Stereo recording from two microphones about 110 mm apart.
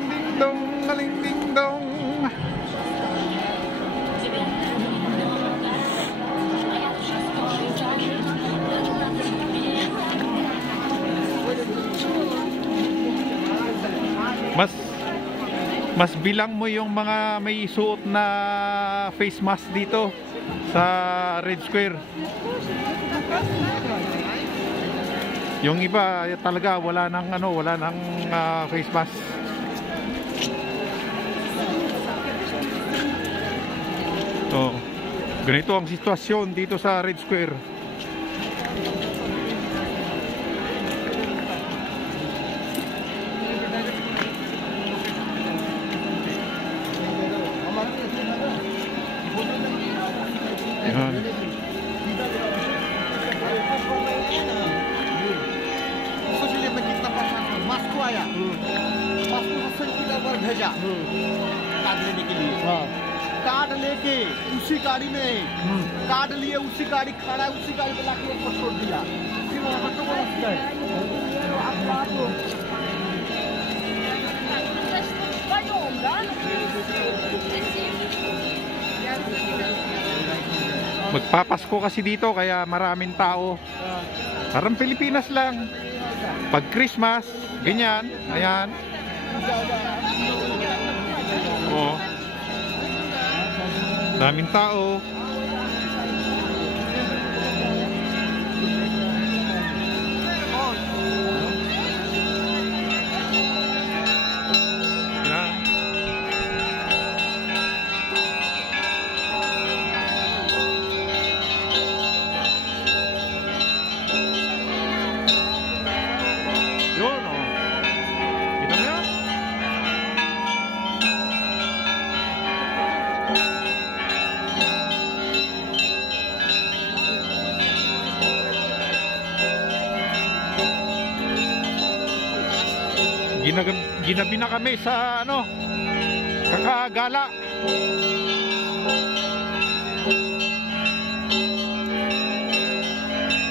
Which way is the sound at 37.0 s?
25° left (ahead or behind).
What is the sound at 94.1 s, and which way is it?
Music, 75° left (ahead or behind).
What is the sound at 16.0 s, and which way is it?
A man's voice, 5° left (ahead or behind).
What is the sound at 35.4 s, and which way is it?
Speech, 10° left (ahead or behind).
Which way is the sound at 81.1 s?
5° left (ahead or behind).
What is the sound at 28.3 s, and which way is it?
Speech, centre (ahead or behind).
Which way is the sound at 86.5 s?
15° left (ahead or behind).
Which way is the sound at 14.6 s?
10° left (ahead or behind).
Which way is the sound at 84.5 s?
25° left (ahead or behind).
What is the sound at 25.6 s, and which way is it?
A man's voice, 15° left (ahead or behind).